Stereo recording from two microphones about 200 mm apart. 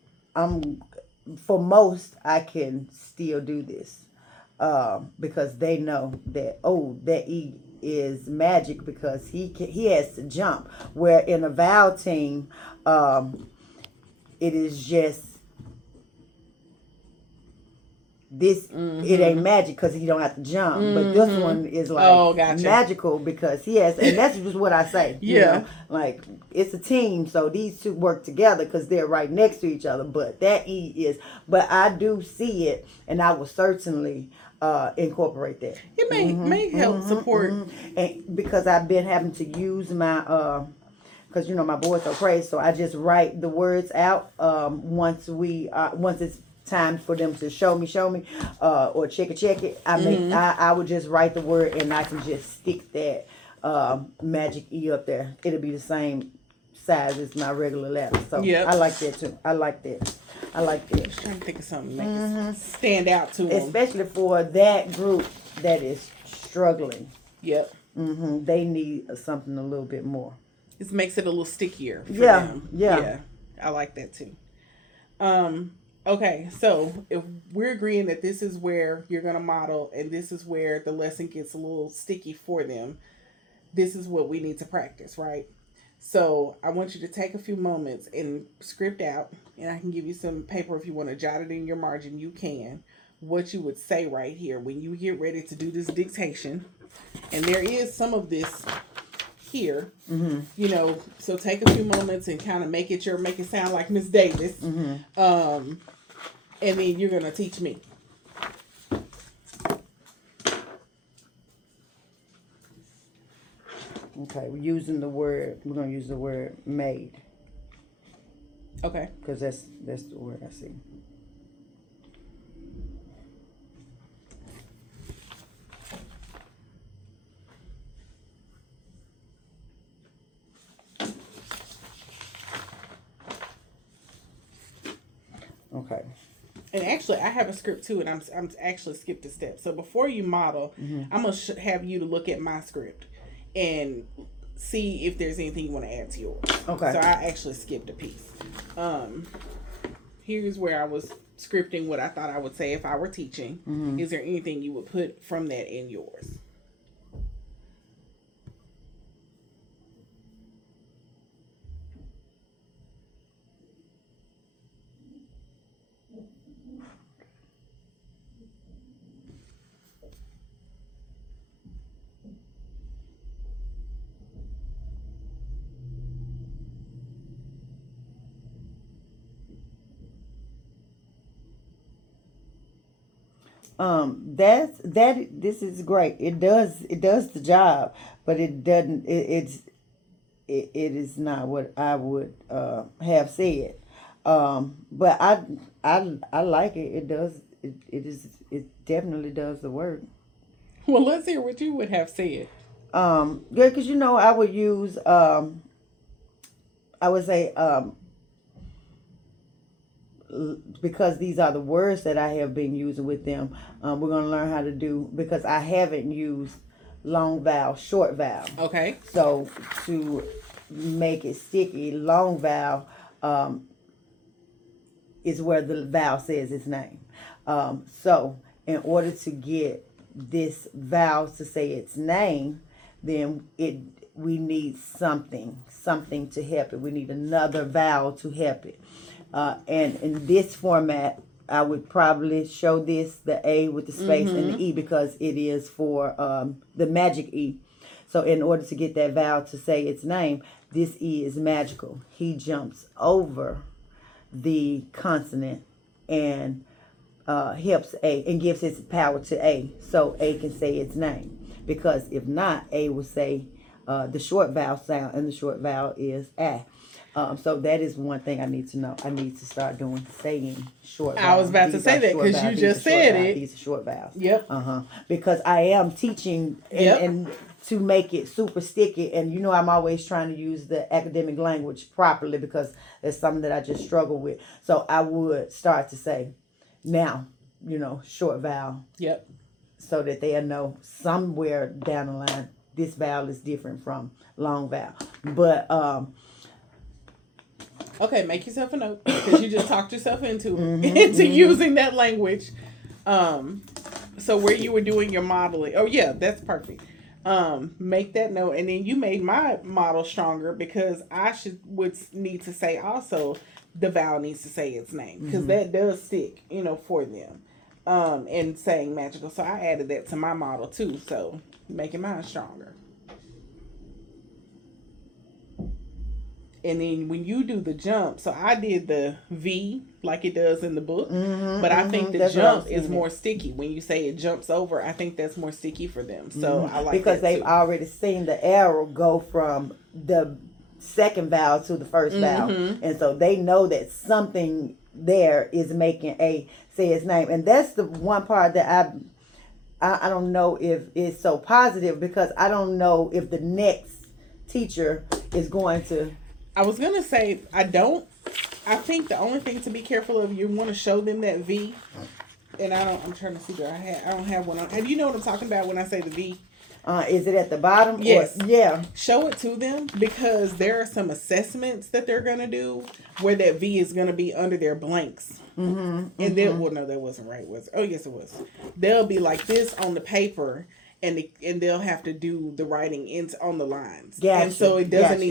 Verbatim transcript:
I'm, for most, I can still do this. Uh, because they know that, oh, that he is magic because he can, he has to jump. Where in a vow team, um, it is just this. Mm-hmm. It ain't magic because he don't have to jump. Mm-hmm. But this one is like oh, gotcha. magical because he has, and that's just what I say. Yeah, you know? Like it's a team, so these two work together because they're right next to each other. But that E is, but I do see it, and I will certainly. Uh, incorporate that. It may mm-hmm, may help mm-hmm, support, mm-hmm. and because I've been having to use my, uh, because you know my boards are crazy, so I just write the words out. Um, once we, uh, once it's time for them to show me, show me, uh, or check it, check it. I mm-hmm. make, I, I would just write the word, and I can just stick that um, magic E up there. It'll be the same size as my regular letter. So yep. I like that too. I like that. I like that. I'm just trying to think of something that mm-hmm. can stand out to them. Especially for that group that is struggling. Yep. Mm-hmm. They need something a little bit more. This makes it a little stickier for yeah. them. Yeah. Yeah. I like that too. Um. Okay. So if we're agreeing that this is where you're going to model and this is where the lesson gets a little sticky for them, this is what we need to practice, right? So I want you to take a few moments and script out, and I can give you some paper if you want to jot it in your margin, you can, what you would say right here when you get ready to do this dictation. And there is some of this here, mm-hmm. you know, so take a few moments and kind of make it your, make it sound like Miss Davis. Mm-hmm. Um, and then you're going to teach me. Okay, we're using the word, we're going to use the word made. Okay. Because that's, that's the word I see. Okay. And actually, I have a script too, and I'm I'm actually skipped a step. So before you model, mm-hmm. I'm going to have you to look at my script and see if there's anything you want to add to yours. Okay. So I actually skipped a piece. Um, here's where I was scripting what I thought I would say if I were teaching. Mm-hmm. Is there anything you would put from that in yours? Um, that's, that, this is great. It does, it does the job, but it doesn't, it, it's, it, it is not what I would, uh, have said. Um, but I, I, I like it. It does, it, it is, it definitely does the work. Well, let's hear what you would have said. Um, yeah, cause you know, I would use, um, I would say, um, because these are the words that I have been using with them, um, we're going to learn how to do, because I haven't used long vowel, short vowel. Okay. So to make it sticky, long vowel um, is where the vowel says its name. Um, so in order to get this vowel to say its name, then it we need something, something to help it. We need another vowel to help it. Uh, and in this format, I would probably show this, the A with the space mm-hmm. and the E, because it is for um, the magic E. So in order to get that vowel to say its name, this E is magical. He jumps over the consonant and uh, helps A and gives its power to A, so A can say its name. Because if not, A will say uh, the short vowel sound, and the short vowel is A. Um, so that is one thing I need to know. I need to start doing, saying short vowels. I was about These to say that because you just said it. These are short vowels. Yep. Uh-huh. Because I am teaching and, yep. and to make it super sticky. And you know I'm always trying to use the academic language properly, because it's something that I just struggle with. So I would start to say, now, you know, short vowel. Yep. So that they'll know somewhere down the line, this vowel is different from long vowel. But, um... okay, make yourself a note, because you just talked yourself into mm-hmm, into mm-hmm. using that language. Um, so where you were doing your modeling, oh yeah, that's perfect. Um, make that note, and then you made my model stronger, because I should would need to say also the vowel needs to say its name, because mm-hmm. that does stick, you know, for them. Um, and saying magical, so I added that to my model too. So making mine stronger. And then when you do the jump, so I did the V like it does in the book, mm-hmm, but I mm-hmm, think the jump is more sticky. When you say it jumps over, I think that's more sticky for them. So mm-hmm. I like because that they've too. already seen the arrow go from the second vowel to the first mm-hmm. vowel, and so they know that something there is making A say its name. And that's the one part that I I, I don't know if it's so positive, because I don't know if the next teacher is going to. I was going to say, I don't, I think the only thing to be careful of, you want to show them that V, and I don't, I'm trying to see that I have, I don't have one on. Have you know what I'm talking about when I say the V? Uh, is it at the bottom? Yes. Or, yeah. Show it to them, because there are some assessments that they're going to do where that V is going to be under their blanks. Mm-hmm, and mm-hmm. then, well, no, that wasn't right, was it? Oh, yes, it was. They'll be like this on the paper, and the, and they'll have to do the writing in, on the lines. Gotcha. And so it doesn't gotcha. need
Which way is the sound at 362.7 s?
45° right (ahead or behind).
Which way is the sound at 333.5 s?
40° right (ahead or behind).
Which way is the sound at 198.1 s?
20° left (ahead or behind).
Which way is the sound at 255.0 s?
20° left (ahead or behind).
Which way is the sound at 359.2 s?
30° right (ahead or behind).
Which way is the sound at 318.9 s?
25° right (ahead or behind).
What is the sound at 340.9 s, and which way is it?
Speech, 20° left (ahead or behind).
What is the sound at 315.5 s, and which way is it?
Speech, 25° right (ahead or behind).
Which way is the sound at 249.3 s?
30° left (ahead or behind).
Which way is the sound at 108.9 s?
25° left (ahead or behind).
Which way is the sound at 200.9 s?
45° right (ahead or behind).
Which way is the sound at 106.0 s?
20° left (ahead or behind).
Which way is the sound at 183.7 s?
25° left (ahead or behind).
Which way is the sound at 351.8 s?
20° left (ahead or behind).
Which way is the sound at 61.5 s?
45° right (ahead or behind).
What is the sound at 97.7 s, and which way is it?
Speech, 45° right (ahead or behind).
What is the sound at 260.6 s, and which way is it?
Speech, 20° left (ahead or behind).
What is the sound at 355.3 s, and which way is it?
Speech, 20° left (ahead or behind).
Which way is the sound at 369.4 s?
50° right (ahead or behind).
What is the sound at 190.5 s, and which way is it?
Speech, 25° left (ahead or behind).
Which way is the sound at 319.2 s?
40° right (ahead or behind).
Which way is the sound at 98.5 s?
25° right (ahead or behind).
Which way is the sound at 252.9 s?
20° left (ahead or behind).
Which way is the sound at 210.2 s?
20° left (ahead or behind).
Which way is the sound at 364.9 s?
45° right (ahead or behind).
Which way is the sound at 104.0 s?
45° right (ahead or behind).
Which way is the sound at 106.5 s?
45° right (ahead or behind).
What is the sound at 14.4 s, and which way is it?
Speech, 20° left (ahead or behind).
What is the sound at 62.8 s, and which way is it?
A woman's voice, 45° right (ahead or behind).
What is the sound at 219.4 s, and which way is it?
Speech, 5° right (ahead or behind).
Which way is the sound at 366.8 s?
20° left (ahead or behind).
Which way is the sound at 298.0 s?
45° right (ahead or behind).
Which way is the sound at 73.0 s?
45° right (ahead or behind).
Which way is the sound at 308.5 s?
40° right (ahead or behind).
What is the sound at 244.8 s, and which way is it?
Speech, 30° left (ahead or behind).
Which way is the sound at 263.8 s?
20° left (ahead or behind).